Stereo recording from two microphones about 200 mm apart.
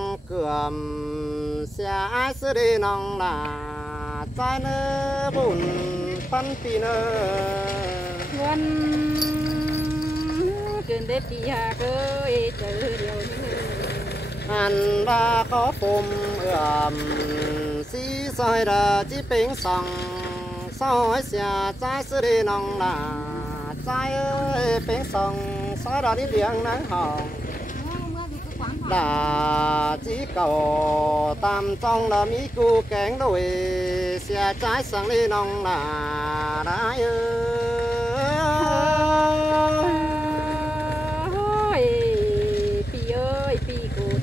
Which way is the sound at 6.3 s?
5° left (ahead or behind).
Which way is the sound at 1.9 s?
Centre (ahead or behind).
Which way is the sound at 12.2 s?
10° right (ahead or behind).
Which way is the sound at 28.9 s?
5° left (ahead or behind).